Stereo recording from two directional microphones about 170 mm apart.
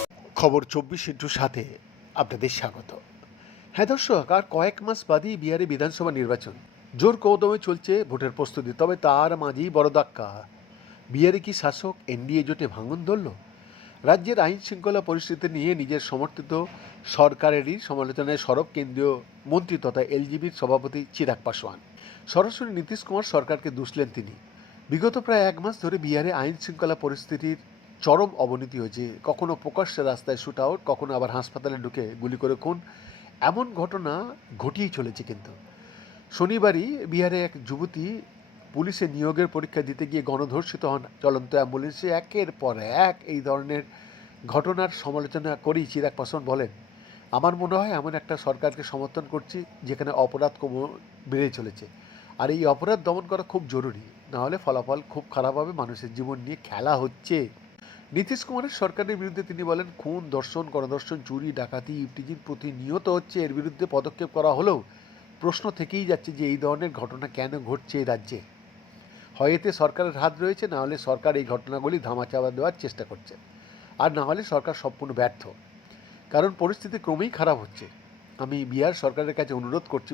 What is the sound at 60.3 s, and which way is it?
Speech, 25° left (ahead or behind).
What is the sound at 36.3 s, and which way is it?
A man's voice, 25° left (ahead or behind).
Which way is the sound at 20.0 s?
35° left (ahead or behind).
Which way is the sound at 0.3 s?
45° left (ahead or behind).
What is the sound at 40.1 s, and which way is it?
Speech, 25° left (ahead or behind).